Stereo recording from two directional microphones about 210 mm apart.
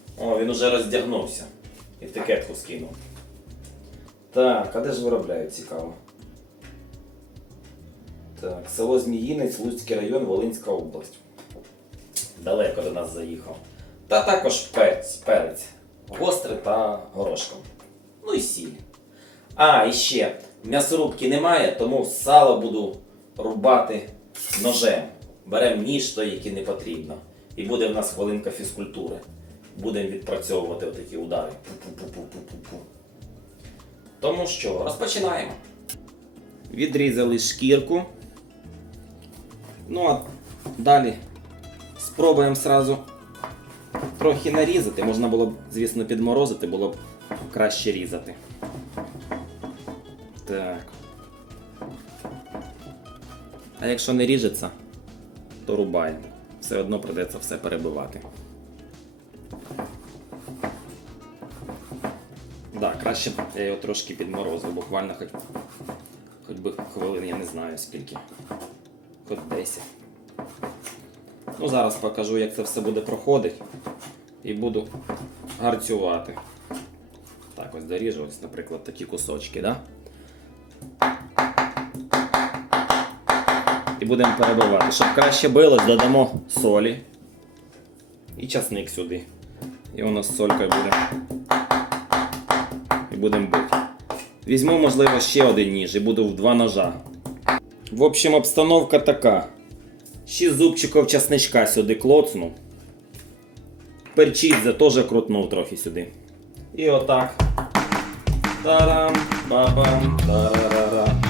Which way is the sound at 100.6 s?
45° right (ahead or behind).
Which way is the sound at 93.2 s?
60° right (ahead or behind).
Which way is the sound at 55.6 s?
55° right (ahead or behind).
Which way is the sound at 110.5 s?
Centre (ahead or behind).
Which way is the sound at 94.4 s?
55° right (ahead or behind).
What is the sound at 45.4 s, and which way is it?
Speech, 45° right (ahead or behind).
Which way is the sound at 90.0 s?
55° right (ahead or behind).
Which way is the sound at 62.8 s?
45° right (ahead or behind).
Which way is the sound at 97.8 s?
30° right (ahead or behind).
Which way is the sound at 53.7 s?
55° right (ahead or behind).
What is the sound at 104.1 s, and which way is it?
Speech, 50° right (ahead or behind).